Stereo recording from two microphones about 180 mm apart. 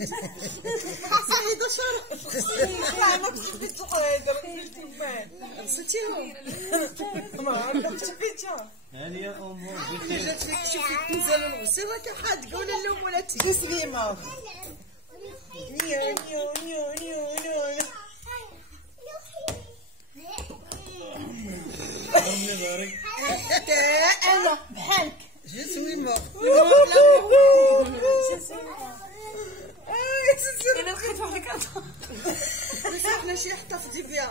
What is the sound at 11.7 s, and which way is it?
A woman's voice, 65° right (ahead or behind).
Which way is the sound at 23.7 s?
70° right (ahead or behind).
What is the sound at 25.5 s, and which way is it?
Speech, 60° left (ahead or behind).